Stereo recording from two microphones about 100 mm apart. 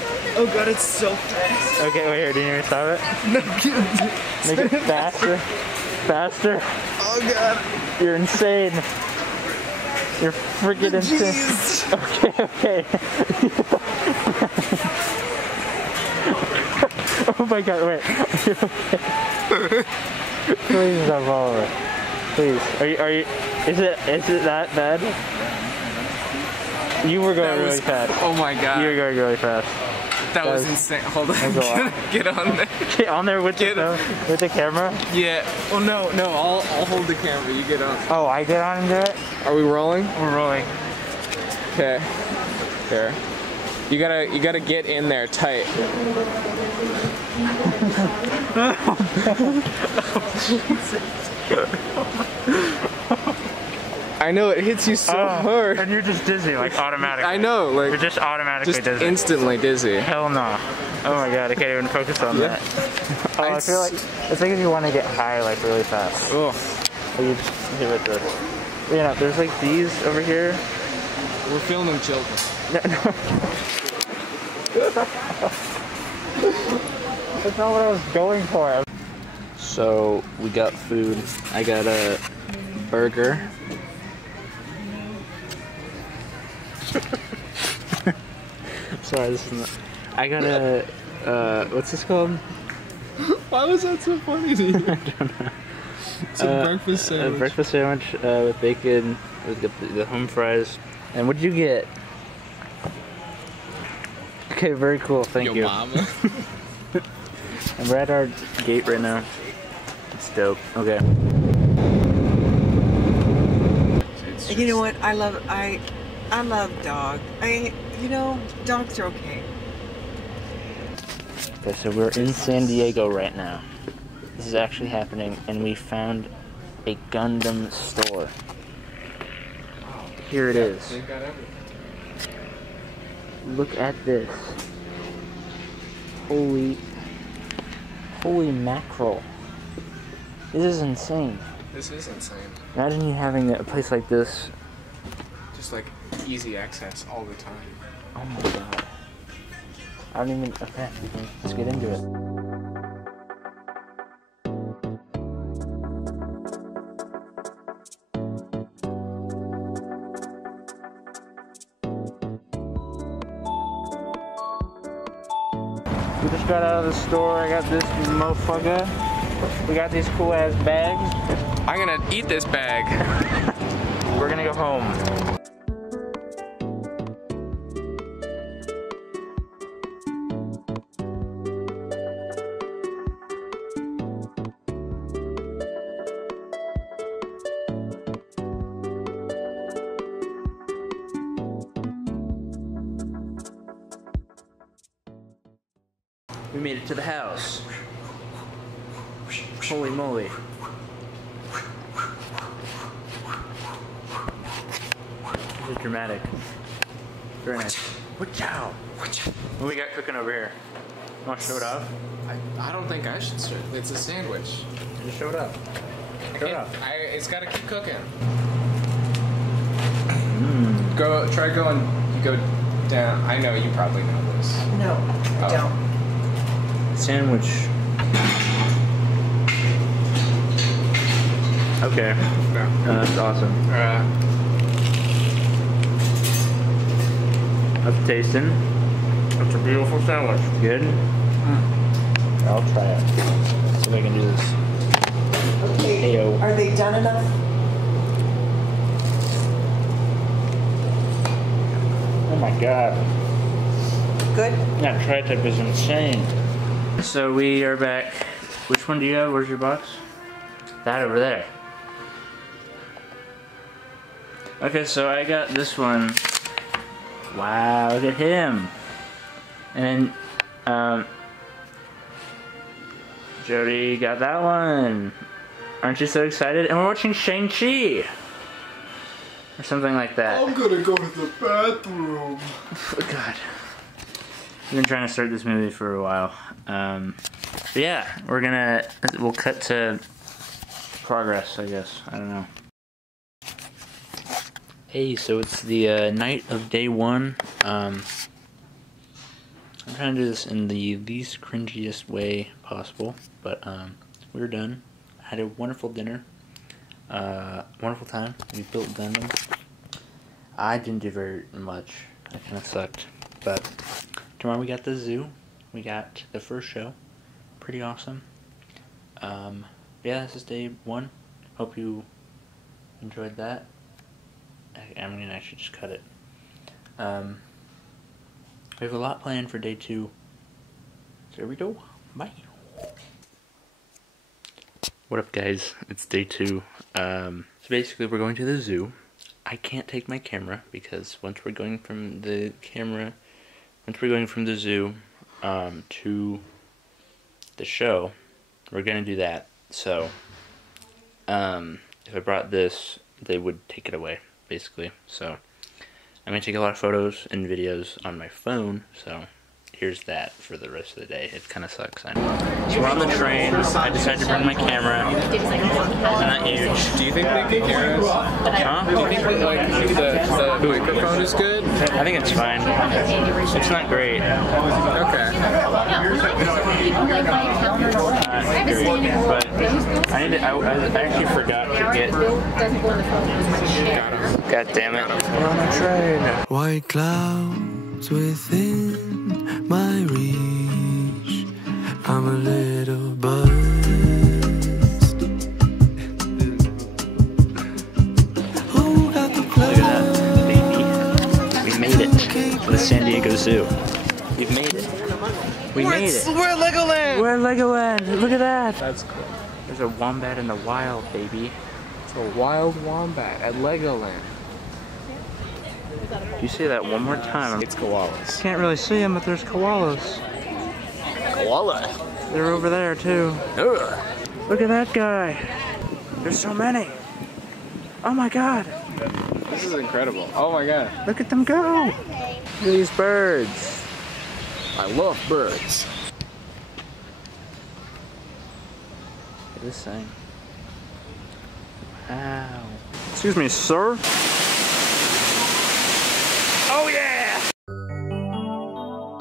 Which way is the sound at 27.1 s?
25° right (ahead or behind).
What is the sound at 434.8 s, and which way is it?
Speech, 75° right (ahead or behind).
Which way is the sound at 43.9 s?
45° right (ahead or behind).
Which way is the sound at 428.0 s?
15° right (ahead or behind).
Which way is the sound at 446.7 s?
10° right (ahead or behind).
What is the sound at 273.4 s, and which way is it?
Speech, 20° right (ahead or behind).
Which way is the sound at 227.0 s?
5° right (ahead or behind).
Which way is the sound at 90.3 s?
70° right (ahead or behind).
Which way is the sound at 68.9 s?
25° right (ahead or behind).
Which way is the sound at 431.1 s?
15° right (ahead or behind).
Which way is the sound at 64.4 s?
25° left (ahead or behind).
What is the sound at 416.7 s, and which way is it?
Speech, 15° right (ahead or behind).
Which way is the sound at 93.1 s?
85° right.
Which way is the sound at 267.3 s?
15° right (ahead or behind).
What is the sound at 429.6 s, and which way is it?
Speech, 50° left (ahead or behind).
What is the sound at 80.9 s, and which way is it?
Speech, 30° right (ahead or behind).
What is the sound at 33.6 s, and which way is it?
Speech, 5° left (ahead or behind).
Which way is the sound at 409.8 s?
20° right (ahead or behind).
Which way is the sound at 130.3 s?
10° right (ahead or behind).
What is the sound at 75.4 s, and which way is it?
Speech, 5° right (ahead or behind).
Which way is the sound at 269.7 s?
10° right (ahead or behind).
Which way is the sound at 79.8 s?
15° right (ahead or behind).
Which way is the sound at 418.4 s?
5° right (ahead or behind).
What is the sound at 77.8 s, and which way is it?
Speech, 40° right (ahead or behind).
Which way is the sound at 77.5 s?
25° right (ahead or behind).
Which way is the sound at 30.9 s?
20° left (ahead or behind).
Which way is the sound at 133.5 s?
20° right (ahead or behind).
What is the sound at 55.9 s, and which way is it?
Speech, 35° right (ahead or behind).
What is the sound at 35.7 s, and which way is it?
Speech, 25° right (ahead or behind).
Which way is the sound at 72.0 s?
45° right (ahead or behind).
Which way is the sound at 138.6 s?
35° right (ahead or behind).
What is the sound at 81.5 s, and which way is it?
Speech, 15° right (ahead or behind).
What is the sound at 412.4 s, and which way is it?
Speech, 60° left (ahead or behind).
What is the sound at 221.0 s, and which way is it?
Speech, 35° right (ahead or behind).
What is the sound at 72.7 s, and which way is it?
Speech, 25° right (ahead or behind).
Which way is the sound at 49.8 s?
Centre (ahead or behind).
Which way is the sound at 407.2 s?
5° right (ahead or behind).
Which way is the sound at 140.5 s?
30° right (ahead or behind).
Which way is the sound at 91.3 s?
15° right (ahead or behind).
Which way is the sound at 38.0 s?
Centre (ahead or behind).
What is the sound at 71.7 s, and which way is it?
Speech, 65° right (ahead or behind).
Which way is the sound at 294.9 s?
5° right (ahead or behind).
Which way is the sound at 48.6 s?
15° right (ahead or behind).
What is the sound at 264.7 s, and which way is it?
Speech, 5° right (ahead or behind).